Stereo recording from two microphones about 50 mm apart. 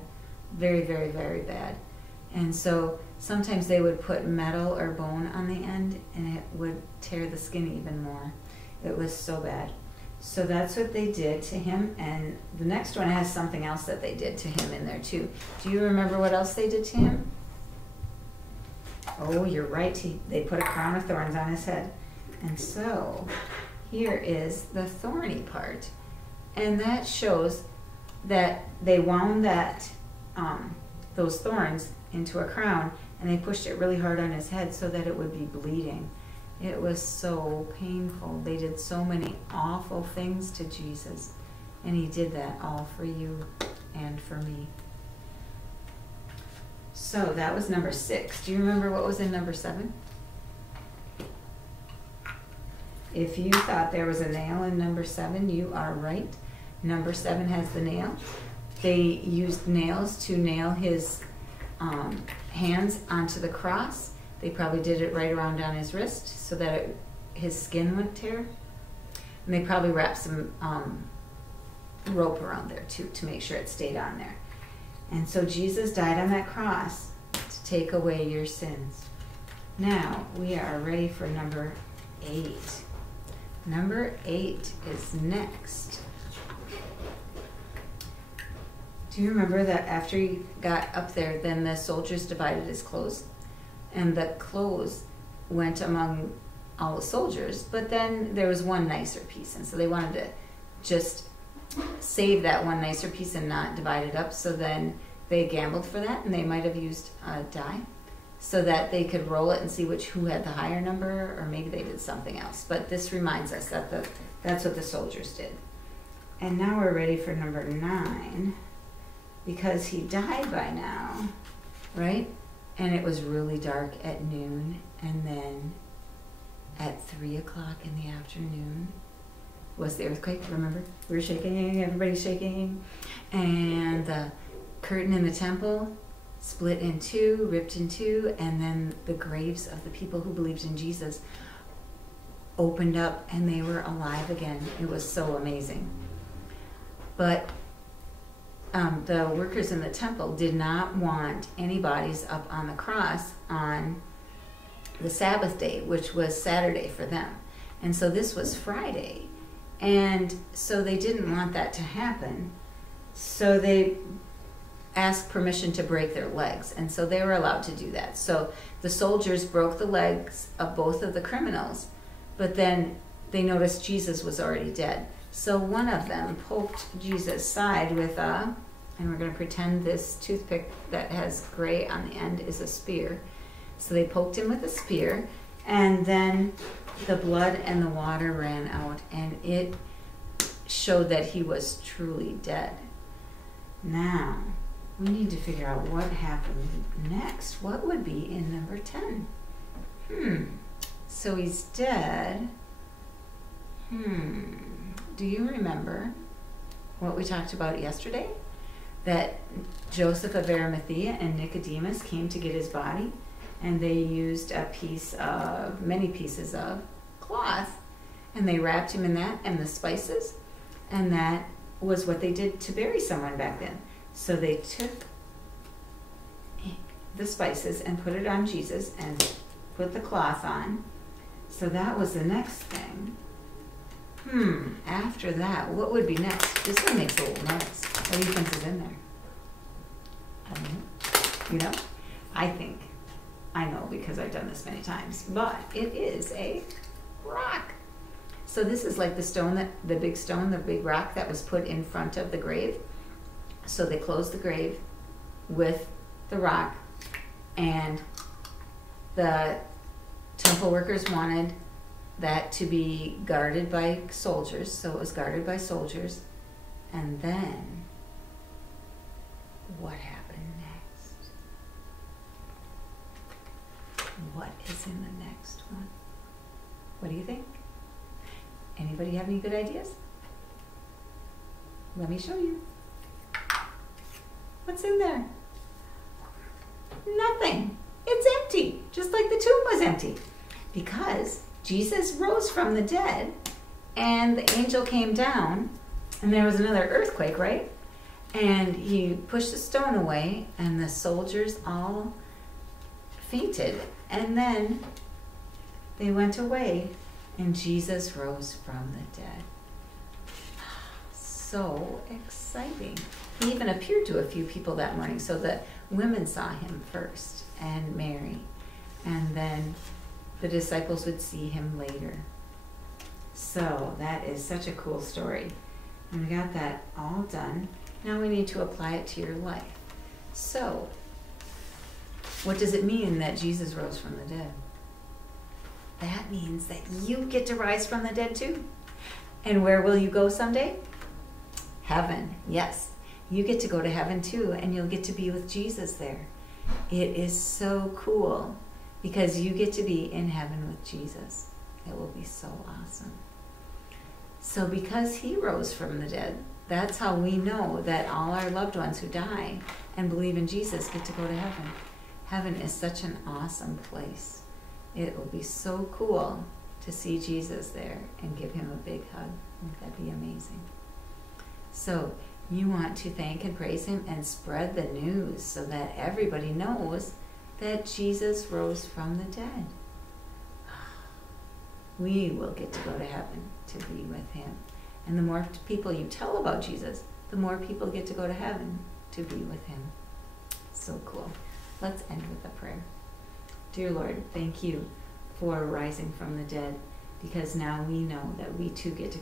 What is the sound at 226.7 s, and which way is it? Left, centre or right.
Speech, centre.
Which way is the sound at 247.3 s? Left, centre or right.
Centre.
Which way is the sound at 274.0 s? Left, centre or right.
Centre.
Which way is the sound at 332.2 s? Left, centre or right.
Centre.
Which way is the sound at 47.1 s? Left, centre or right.
Centre.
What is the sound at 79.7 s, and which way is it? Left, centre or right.
A woman's voice, centre.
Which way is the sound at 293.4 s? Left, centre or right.
Centre.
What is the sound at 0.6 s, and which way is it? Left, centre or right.
A woman's voice, centre.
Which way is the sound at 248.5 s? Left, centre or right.
Centre.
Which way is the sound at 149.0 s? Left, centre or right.
Centre.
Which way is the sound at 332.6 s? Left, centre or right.
Centre.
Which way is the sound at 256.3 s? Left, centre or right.
Centre.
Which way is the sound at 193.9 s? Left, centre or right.
Centre.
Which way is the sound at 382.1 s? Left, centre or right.
Centre.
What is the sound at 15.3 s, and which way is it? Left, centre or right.
A woman's voice, centre.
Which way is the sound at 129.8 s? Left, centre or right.
Centre.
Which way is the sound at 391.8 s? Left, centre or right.
Centre.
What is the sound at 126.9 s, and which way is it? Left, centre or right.
Speech, centre.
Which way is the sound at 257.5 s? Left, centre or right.
Centre.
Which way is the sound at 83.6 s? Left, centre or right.
Centre.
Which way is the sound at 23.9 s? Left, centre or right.
Centre.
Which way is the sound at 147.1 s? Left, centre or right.
Centre.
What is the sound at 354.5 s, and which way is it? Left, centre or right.
A woman's voice, centre.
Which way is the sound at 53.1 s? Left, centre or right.
Centre.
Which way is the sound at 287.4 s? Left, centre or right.
Centre.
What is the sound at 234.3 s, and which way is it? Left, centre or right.
Speech, centre.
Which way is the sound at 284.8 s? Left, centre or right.
Centre.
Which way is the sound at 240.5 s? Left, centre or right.
Centre.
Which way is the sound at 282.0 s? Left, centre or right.
Centre.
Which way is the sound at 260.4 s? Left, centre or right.
Centre.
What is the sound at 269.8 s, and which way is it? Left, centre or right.
Speech, centre.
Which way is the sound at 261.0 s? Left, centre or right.
Centre.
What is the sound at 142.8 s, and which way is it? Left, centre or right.
A woman's voice, centre.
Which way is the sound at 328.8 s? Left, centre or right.
Centre.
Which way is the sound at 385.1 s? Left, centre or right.
Centre.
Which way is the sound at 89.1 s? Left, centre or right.
Centre.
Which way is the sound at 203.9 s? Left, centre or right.
Centre.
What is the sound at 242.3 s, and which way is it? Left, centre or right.
Speech, centre.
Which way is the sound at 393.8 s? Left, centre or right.
Centre.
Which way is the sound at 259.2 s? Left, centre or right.
Centre.